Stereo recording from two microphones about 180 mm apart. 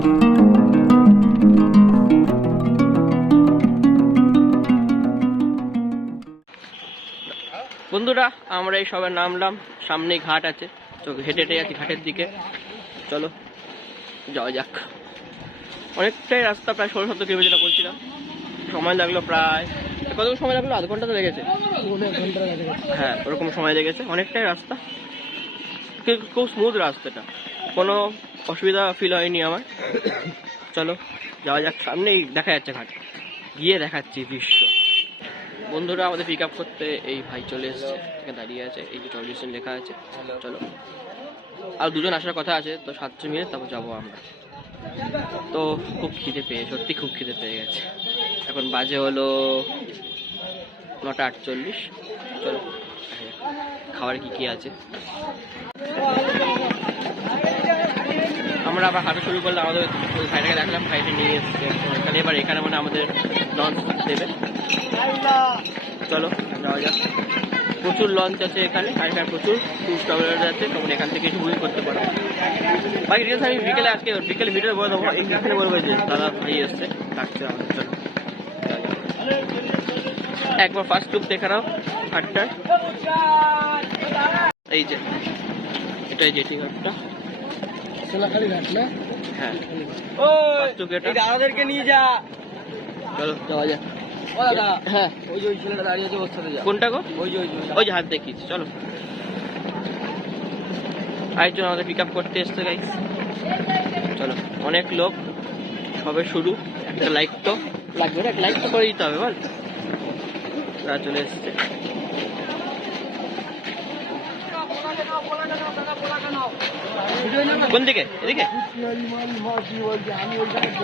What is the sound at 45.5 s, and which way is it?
A man's voice, 5° right (ahead or behind).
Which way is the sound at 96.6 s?
Centre (ahead or behind).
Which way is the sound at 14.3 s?
5° right (ahead or behind).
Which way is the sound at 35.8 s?
5° right (ahead or behind).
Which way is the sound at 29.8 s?
65° left (ahead or behind).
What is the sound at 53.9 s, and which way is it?
A man's voice, centre (ahead or behind).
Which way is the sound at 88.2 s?
65° left (ahead or behind).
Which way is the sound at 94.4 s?
25° left (ahead or behind).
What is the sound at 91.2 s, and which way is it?
Speech, 40° right (ahead or behind).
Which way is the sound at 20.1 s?
Centre (ahead or behind).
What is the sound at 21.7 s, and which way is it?
Speech, 55° left (ahead or behind).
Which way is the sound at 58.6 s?
10° right (ahead or behind).